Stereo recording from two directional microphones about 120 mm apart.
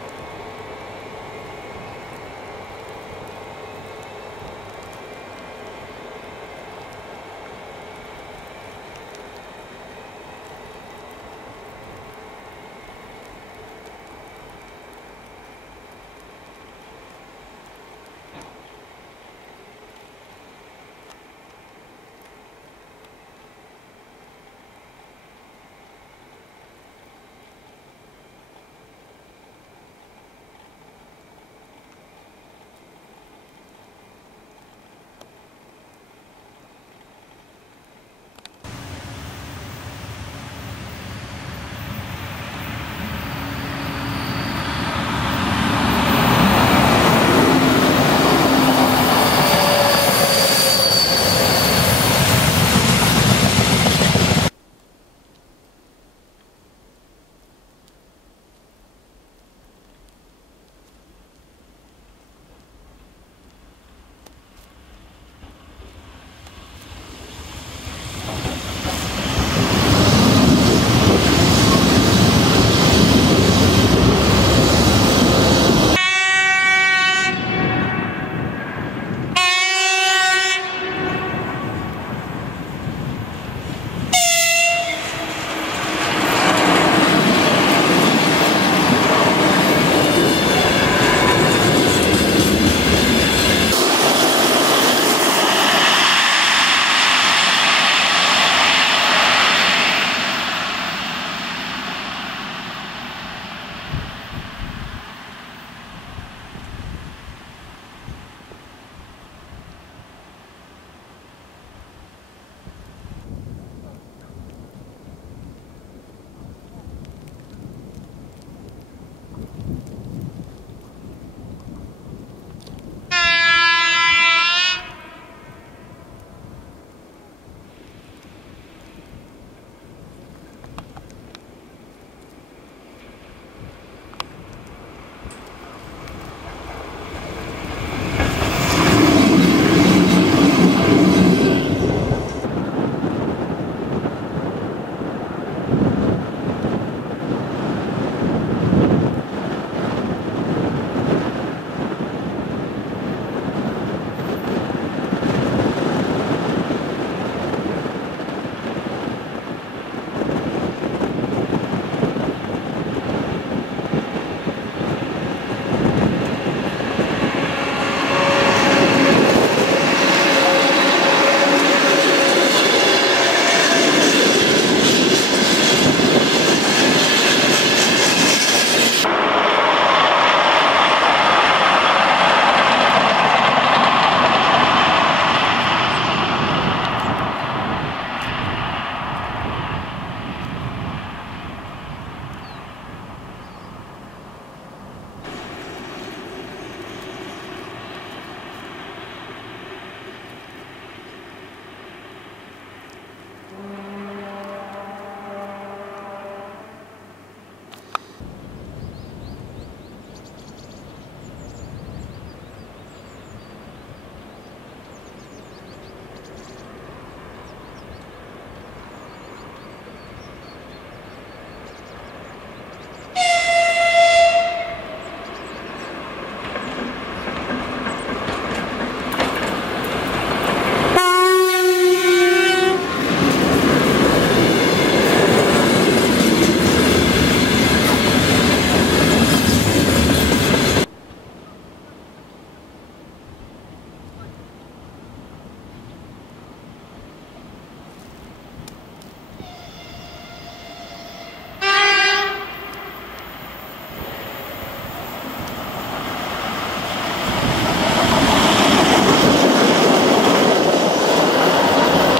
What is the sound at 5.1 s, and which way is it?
Vehicle, centre (ahead or behind).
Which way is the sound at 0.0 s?
Centre (ahead or behind).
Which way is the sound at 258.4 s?
Centre (ahead or behind).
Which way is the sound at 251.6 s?
10° right (ahead or behind).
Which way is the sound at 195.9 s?
20° left (ahead or behind).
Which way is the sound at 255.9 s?
15° left (ahead or behind).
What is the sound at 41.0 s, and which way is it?
Vehicle, centre (ahead or behind).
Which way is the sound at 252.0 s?
10° left (ahead or behind).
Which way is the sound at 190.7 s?
5° right (ahead or behind).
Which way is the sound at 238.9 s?
40° left (ahead or behind).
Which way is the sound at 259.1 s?
30° right (ahead or behind).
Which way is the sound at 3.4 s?
Centre (ahead or behind).